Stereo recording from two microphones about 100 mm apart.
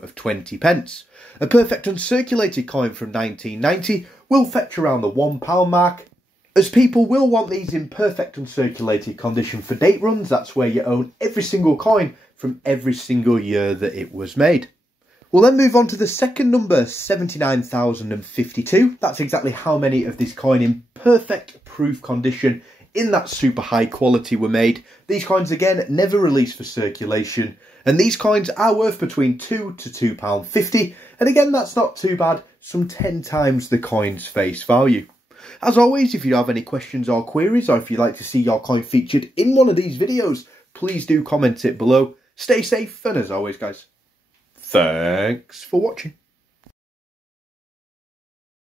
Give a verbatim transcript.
of twenty pence. A perfect uncirculated coin from nineteen ninety will fetch around the one pound mark, as people will want these in perfect uncirculated condition for date runs. That's where you own every single coin from every single year that it was made. We'll then move on to the second number, seventy-nine thousand fifty-two. That's exactly how many of this coin in perfect proof condition in that super high quality were made. These coins again never released for circulation, and these coins are worth between two to two pounds fifty, and again that's not too bad, some ten times the coin's face value. As always, if you have any questions or queries, or if you'd like to see your coin featured in one of these videos, please do comment it below. Stay safe, and as always guys, thanks for watching.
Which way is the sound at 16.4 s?
25° left (ahead or behind).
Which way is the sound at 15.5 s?
30° left (ahead or behind).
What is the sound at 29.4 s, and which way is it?
Speech, 20° left (ahead or behind).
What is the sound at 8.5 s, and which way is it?
Speech, 30° left (ahead or behind).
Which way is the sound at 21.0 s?
20° right (ahead or behind).